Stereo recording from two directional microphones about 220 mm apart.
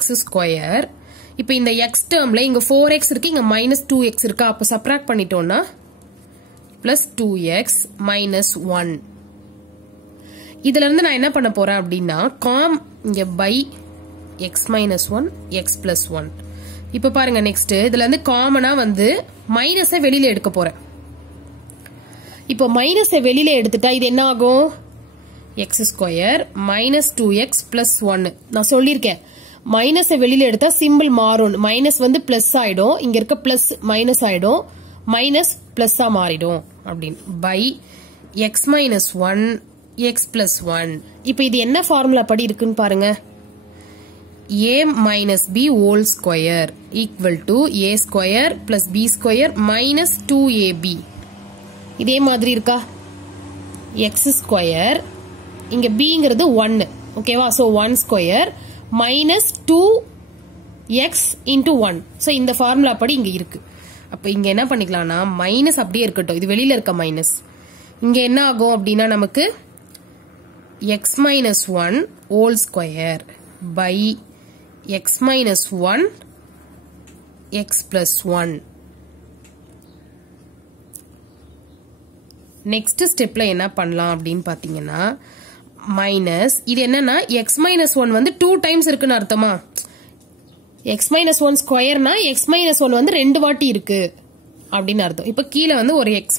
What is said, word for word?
Square. இப்போ இந்த X டேர்ம்ல இங்க ஃபோர் எக்ஸ் இருக்கு, இங்க மைனஸ் டூ எக்ஸ் இருக்கா, அப்போ சப்ராக்ட் பண்ணிட்டோம்னா plus two X minus one. இதுல இருந்து நான் என்ன பண்ண போறேன் அப்படின்னா காம் இங்க by X minus one X plus one. இப்ப பாருங்க நெக்ஸ்ட் இதுல இருந்து காமனா வந்து மைனஸை வெளியில எடுக்க போறேன். இப்போ மைனஸை வெளியில எடுத்துட்டா இது என்ன ஆகும், X square minus two X plus one. நான் சொல்லியிருக்கேன் மைனஸை வெளியில எடுத்தா சிம்பிள் மாறும், மைனஸ் வந்து பிளஸ் ஆயிடும், இங்க இருக்க பிளஸ் மைனஸ் ஆயிடும், மைனஸ் பிளஸ்ஸா மாறிடும் அப்படின்னு. By X minus one X plus one. இப்போ இது என்ன ஃபார்முலா படி இருக்குன்னு பாருங்க, a minus b whole square equal to a square plus b square minus two a b. இதே மாதிரி இருக்கா, x square இங்க b ங்கிறது one, ஓகேவா? So one square minus two x into one. So இந்த ஃபார்முலா படி இங்க இருக்கு. அப்ப இங்க என்ன பண்ணிக்கலாம்னா மைனஸ் அப்படியே இருக்கட்டும், இது வெளியில இருக்க மைனஸ். இங்க என்ன ஆகும் அப்படின்னா நமக்கு x minus one whole square by x minus one x plus one. Next ஸ்டெப்ல என்ன பண்ணலாம் அப்படின்னு பாத்தீங்கன்னா மைனஸ் இது என்னன்னா x minus one வந்து டூ டைம்ஸ் இருக்குன்னு அர்த்தமா, x minus one ஸ்கொயர்னா x minus one வந்து ரெண்டு வாட்டி இருக்கு அப்படின்னு அர்த்தம். இப்ப கீழே வந்து ஒரு x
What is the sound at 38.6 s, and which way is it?
A woman's voice, 45° right (ahead or behind).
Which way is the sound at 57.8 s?
30° right (ahead or behind).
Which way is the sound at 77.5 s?
45° right (ahead or behind).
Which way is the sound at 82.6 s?
35° right (ahead or behind).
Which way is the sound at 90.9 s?
35° right (ahead or behind).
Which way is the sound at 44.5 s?
40° right (ahead or behind).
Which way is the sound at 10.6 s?
40° right (ahead or behind).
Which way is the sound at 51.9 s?
35° right (ahead or behind).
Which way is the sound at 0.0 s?
45° right (ahead or behind).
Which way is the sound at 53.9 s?
35° right (ahead or behind).